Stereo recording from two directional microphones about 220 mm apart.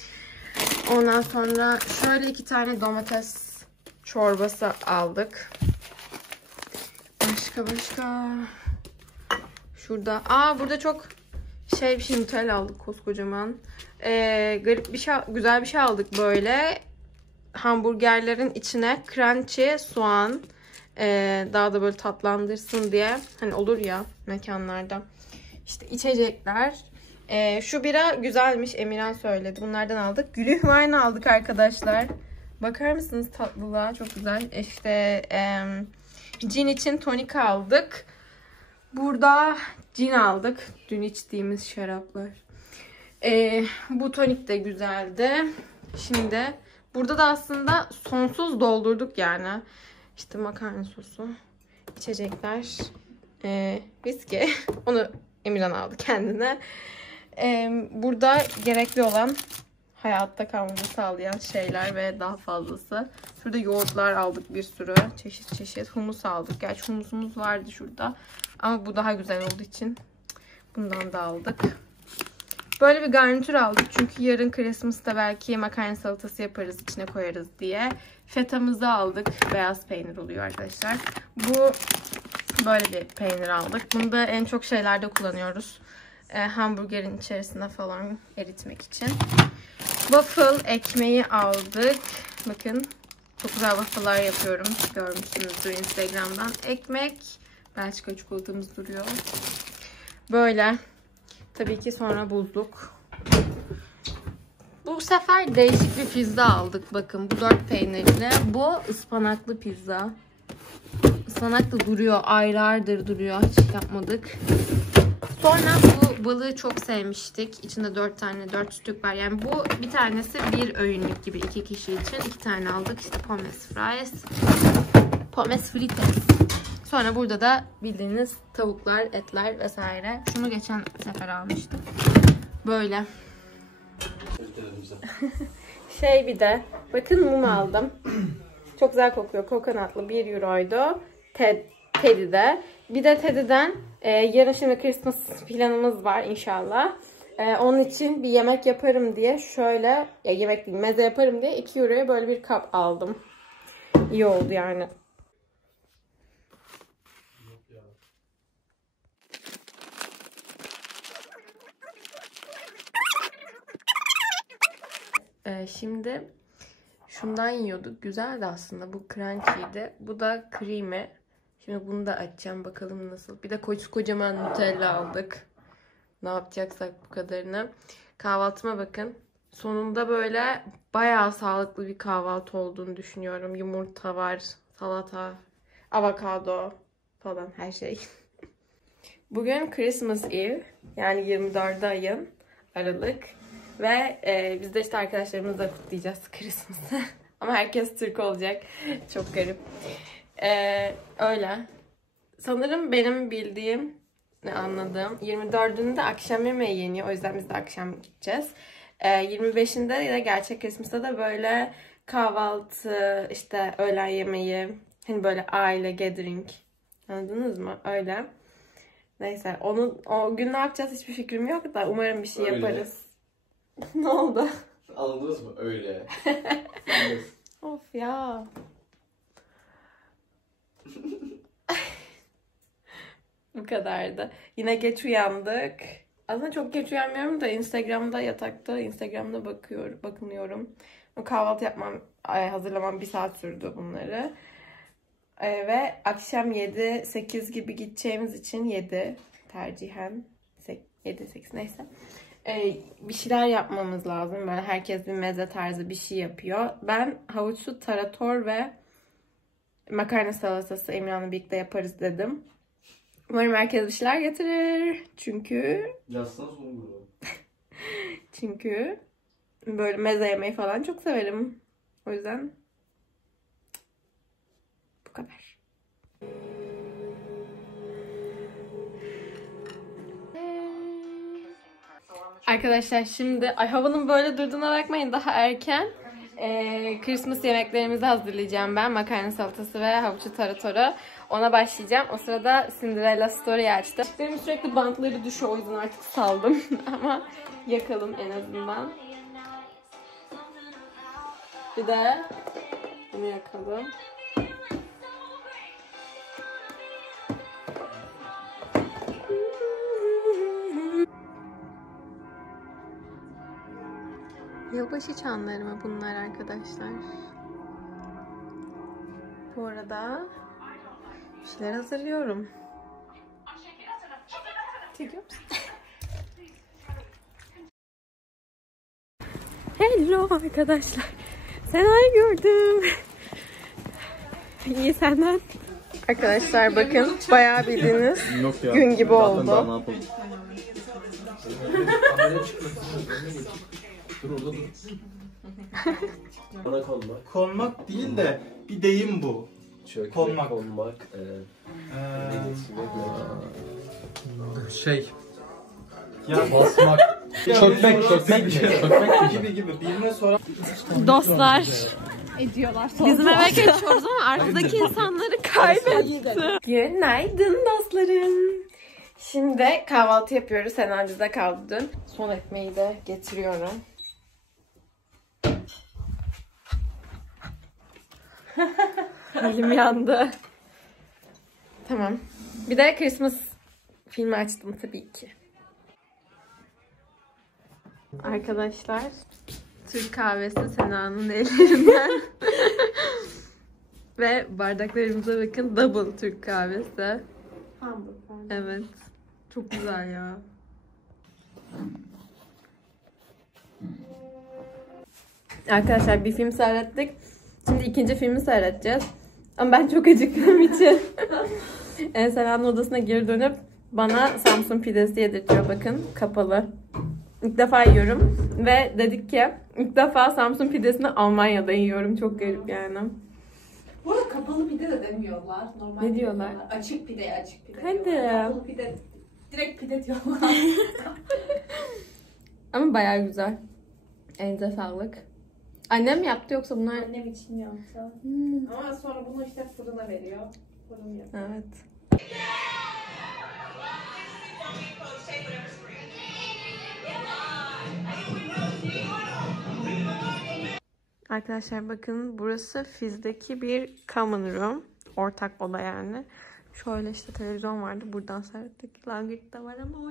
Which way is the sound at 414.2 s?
Centre (ahead or behind).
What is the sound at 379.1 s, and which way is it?
A woman's voice, 10° right (ahead or behind).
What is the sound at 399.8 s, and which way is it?
A woman's voice, 5° left (ahead or behind).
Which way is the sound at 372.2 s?
20° right (ahead or behind).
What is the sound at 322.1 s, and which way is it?
Music, 10° left (ahead or behind).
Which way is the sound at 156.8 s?
Centre (ahead or behind).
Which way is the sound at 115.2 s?
Centre (ahead or behind).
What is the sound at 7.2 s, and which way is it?
A woman's voice, 5° left (ahead or behind).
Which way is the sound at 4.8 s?
5° left (ahead or behind).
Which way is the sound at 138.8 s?
10° right (ahead or behind).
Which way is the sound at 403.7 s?
Centre (ahead or behind).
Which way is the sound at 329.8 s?
5° right (ahead or behind).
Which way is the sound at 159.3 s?
Centre (ahead or behind).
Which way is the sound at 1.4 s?
15° left (ahead or behind).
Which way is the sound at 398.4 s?
5° left (ahead or behind).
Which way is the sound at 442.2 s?
Centre (ahead or behind).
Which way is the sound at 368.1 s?
5° right (ahead or behind).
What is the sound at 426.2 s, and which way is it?
A woman's voice, 5° left (ahead or behind).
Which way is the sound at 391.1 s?
5° left (ahead or behind).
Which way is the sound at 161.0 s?
Centre (ahead or behind).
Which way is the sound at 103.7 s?
10° right (ahead or behind).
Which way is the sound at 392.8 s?
20° left (ahead or behind).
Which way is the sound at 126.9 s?
5° left (ahead or behind).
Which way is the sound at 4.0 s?
5° left (ahead or behind).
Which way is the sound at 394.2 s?
5° left (ahead or behind).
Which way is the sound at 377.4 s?
10° right (ahead or behind).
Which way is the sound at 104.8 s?
Centre (ahead or behind).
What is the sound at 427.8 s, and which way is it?
A woman's voice, centre (ahead or behind).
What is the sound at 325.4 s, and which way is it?
Cough, 25° left (ahead or behind).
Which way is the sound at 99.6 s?
Centre (ahead or behind).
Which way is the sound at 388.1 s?
10° left (ahead or behind).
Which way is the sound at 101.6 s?
10° right (ahead or behind).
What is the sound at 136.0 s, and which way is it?
A woman's voice, 10° right (ahead or behind).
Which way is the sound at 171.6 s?
10° left (ahead or behind).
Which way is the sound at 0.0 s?
10° left (ahead or behind).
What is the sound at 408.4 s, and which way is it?
A woman's voice, 15° left (ahead or behind).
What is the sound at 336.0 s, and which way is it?
A woman's voice, 10° left (ahead or behind).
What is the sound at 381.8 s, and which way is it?
A woman's voice, centre (ahead or behind).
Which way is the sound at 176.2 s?
Centre (ahead or behind).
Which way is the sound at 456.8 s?
10° left (ahead or behind).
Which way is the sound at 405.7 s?
10° left (ahead or behind).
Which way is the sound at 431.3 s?
5° left (ahead or behind).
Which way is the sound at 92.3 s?
Centre (ahead or behind).